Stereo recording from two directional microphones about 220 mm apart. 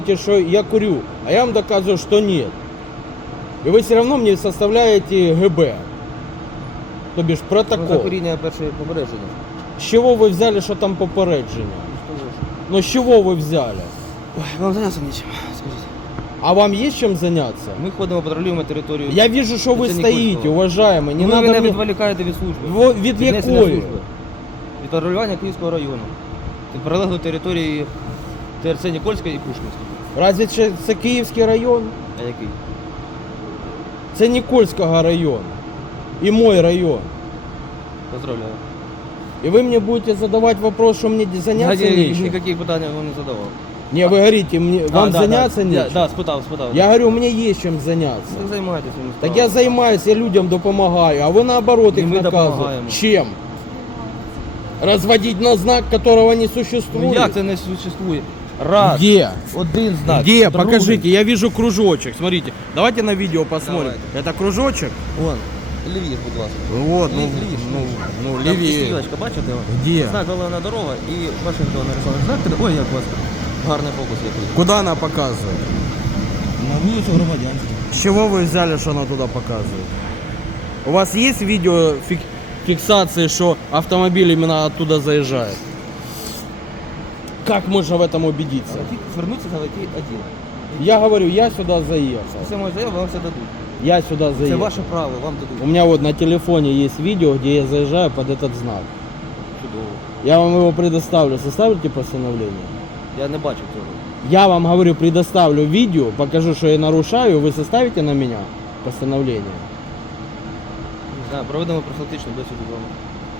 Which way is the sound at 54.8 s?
40° left (ahead or behind).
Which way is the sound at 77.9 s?
10° right (ahead or behind).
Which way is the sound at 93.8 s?
35° left (ahead or behind).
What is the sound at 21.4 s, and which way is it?
A man's voice, 5° left (ahead or behind).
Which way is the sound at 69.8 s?
15° right (ahead or behind).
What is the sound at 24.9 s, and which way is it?
Speech, 10° left (ahead or behind).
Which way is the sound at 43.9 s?
40° left (ahead or behind).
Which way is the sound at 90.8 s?
35° left (ahead or behind).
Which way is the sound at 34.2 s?
35° left (ahead or behind).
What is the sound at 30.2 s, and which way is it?
Speech, 35° left (ahead or behind).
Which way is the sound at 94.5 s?
10° left (ahead or behind).